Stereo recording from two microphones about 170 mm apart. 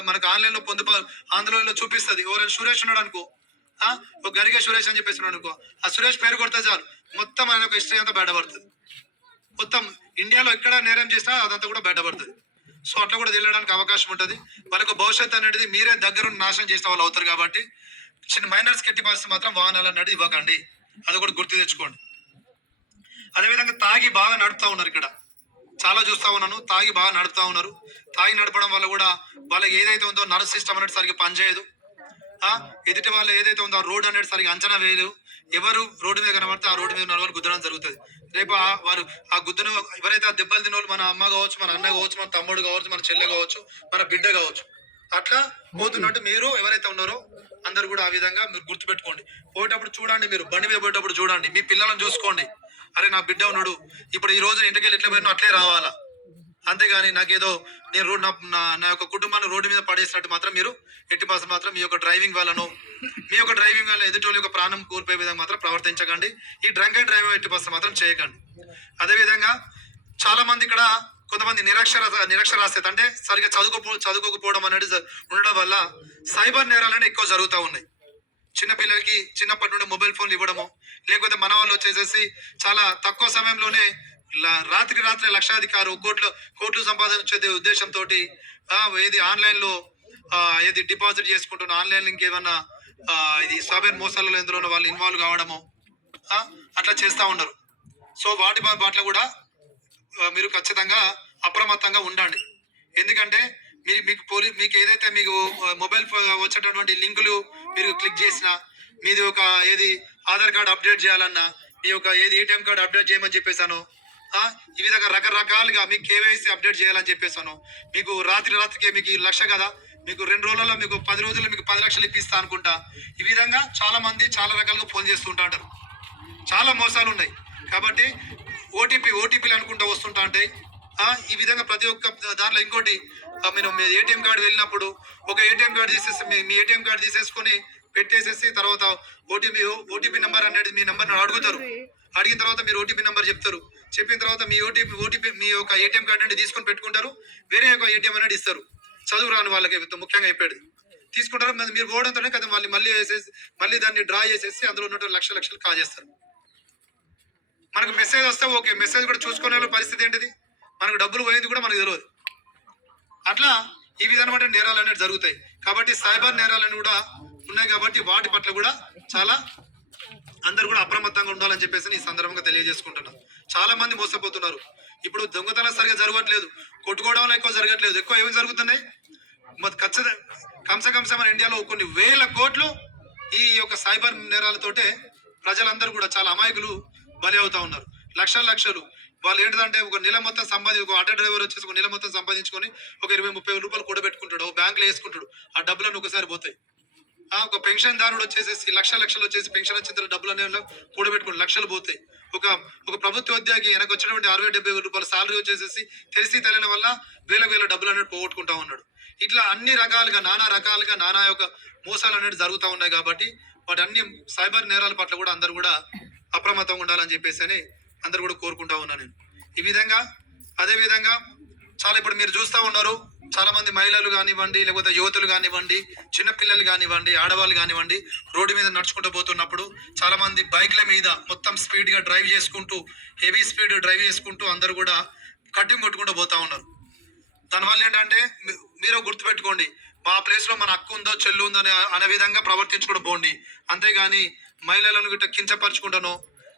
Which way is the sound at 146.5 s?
45° right (ahead or behind).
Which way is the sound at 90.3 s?
45° right (ahead or behind).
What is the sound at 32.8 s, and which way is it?
A man's voice, 45° right (ahead or behind).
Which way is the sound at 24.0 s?
50° right (ahead or behind).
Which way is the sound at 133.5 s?
50° right (ahead or behind).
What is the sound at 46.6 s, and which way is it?
A man's voice, 20° right (ahead or behind).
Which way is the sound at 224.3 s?
20° right (ahead or behind).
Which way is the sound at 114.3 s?
55° right (ahead or behind).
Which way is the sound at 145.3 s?
40° right (ahead or behind).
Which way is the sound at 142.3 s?
45° right (ahead or behind).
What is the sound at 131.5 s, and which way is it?
A man's voice, 50° right (ahead or behind).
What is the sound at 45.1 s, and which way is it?
A man's voice, 55° right (ahead or behind).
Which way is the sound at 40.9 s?
15° right (ahead or behind).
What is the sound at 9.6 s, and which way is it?
A man's voice, 45° right (ahead or behind).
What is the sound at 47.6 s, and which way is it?
A man's voice, 15° left (ahead or behind).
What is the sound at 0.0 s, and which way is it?
A man's voice, 45° right (ahead or behind).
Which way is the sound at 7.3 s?
45° right (ahead or behind).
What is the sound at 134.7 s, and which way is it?
A man's voice, 45° right (ahead or behind).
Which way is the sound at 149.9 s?
45° right (ahead or behind).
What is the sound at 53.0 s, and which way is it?
A man's voice, 40° right (ahead or behind).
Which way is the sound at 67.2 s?
45° right (ahead or behind).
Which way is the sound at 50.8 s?
35° right (ahead or behind).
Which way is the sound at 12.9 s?
45° right (ahead or behind).